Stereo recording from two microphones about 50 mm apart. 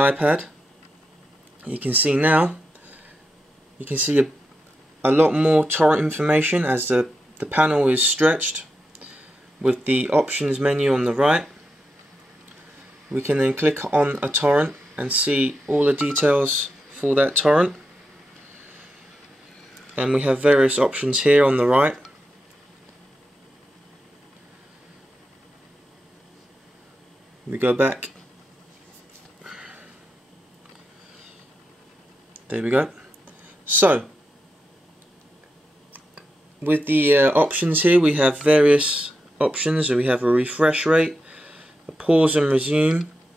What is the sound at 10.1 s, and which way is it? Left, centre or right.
Speech, right.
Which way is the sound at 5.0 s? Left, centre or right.
Right.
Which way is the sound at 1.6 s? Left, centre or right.
Right.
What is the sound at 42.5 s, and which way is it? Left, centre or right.
Speech, right.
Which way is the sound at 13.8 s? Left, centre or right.
Right.